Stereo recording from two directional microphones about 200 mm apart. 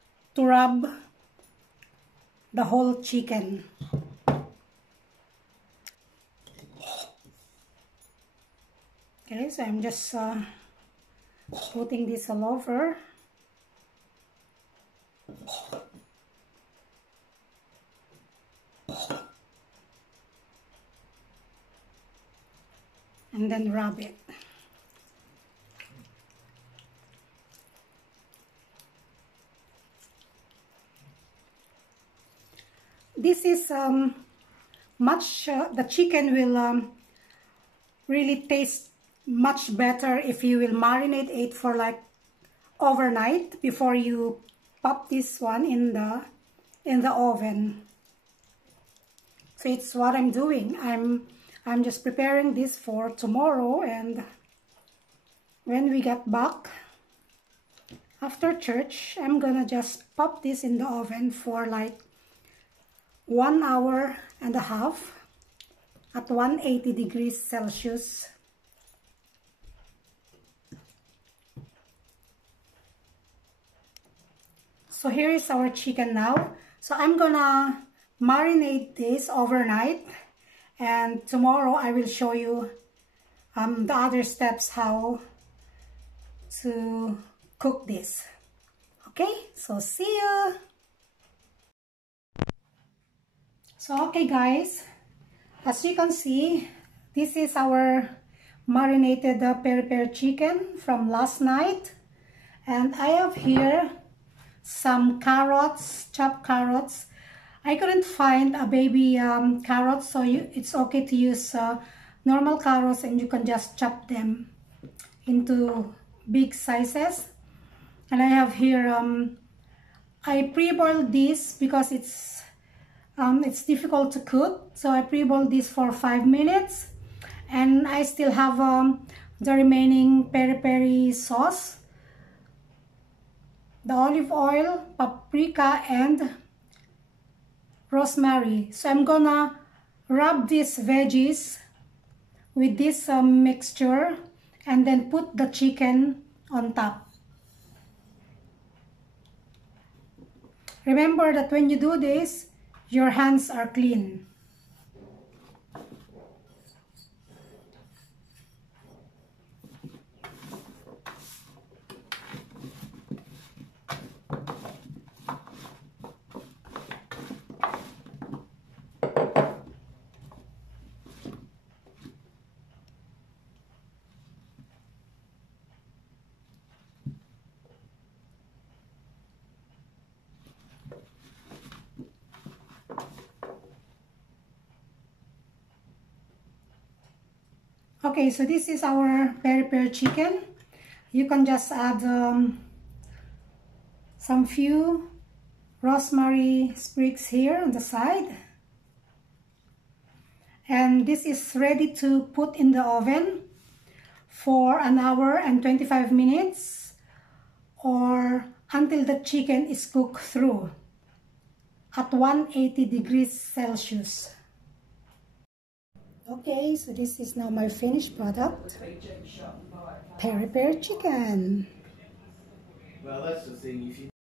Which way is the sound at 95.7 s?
20° right (ahead or behind).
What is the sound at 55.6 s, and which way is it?
Speech, 5° right (ahead or behind).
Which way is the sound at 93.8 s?
5° right (ahead or behind).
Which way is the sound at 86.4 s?
10° right (ahead or behind).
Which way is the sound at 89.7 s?
10° right (ahead or behind).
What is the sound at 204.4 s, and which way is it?
A woman's voice, 5° right (ahead or behind).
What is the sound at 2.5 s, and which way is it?
Speech, 10° right (ahead or behind).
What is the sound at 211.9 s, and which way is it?
A woman's voice, 5° right (ahead or behind).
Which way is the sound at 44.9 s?
10° right (ahead or behind).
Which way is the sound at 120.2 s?
5° right (ahead or behind).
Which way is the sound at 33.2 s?
10° right (ahead or behind).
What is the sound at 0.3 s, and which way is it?
Speech, 5° right (ahead or behind).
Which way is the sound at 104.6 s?
Centre (ahead or behind).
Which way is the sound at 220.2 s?
15° right (ahead or behind).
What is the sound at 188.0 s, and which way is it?
Speech, 5° right (ahead or behind).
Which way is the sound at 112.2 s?
5° right (ahead or behind).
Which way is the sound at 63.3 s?
10° right (ahead or behind).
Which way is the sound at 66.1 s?
10° right (ahead or behind).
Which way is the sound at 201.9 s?
5° right (ahead or behind).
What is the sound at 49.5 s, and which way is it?
Speech, 10° right (ahead or behind).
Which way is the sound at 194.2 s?
5° right (ahead or behind).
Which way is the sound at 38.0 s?
10° right (ahead or behind).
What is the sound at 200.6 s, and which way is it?
Speech, 5° right (ahead or behind).